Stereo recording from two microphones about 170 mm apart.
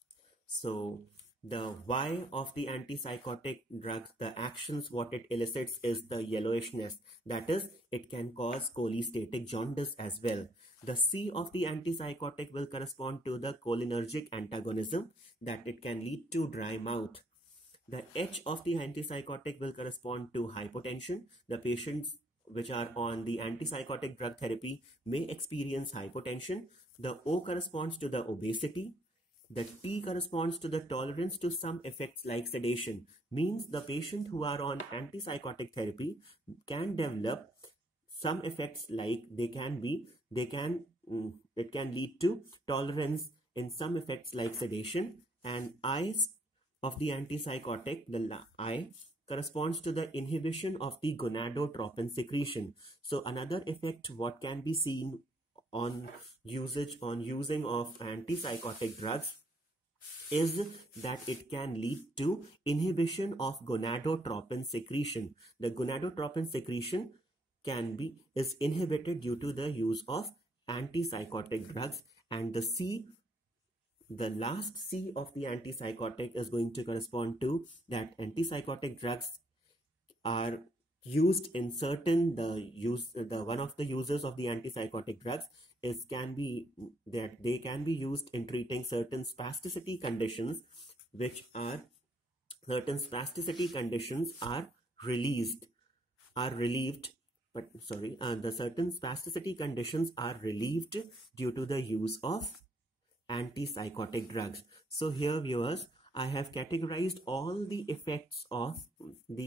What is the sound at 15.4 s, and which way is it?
Speech, 40° left (ahead or behind).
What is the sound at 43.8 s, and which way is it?
Speech, 30° left (ahead or behind).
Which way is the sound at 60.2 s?
35° left (ahead or behind).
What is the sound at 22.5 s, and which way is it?
Speech, 35° left (ahead or behind).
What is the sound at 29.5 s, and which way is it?
Speech, 35° left (ahead or behind).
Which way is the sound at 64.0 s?
35° left (ahead or behind).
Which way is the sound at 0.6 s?
35° left (ahead or behind).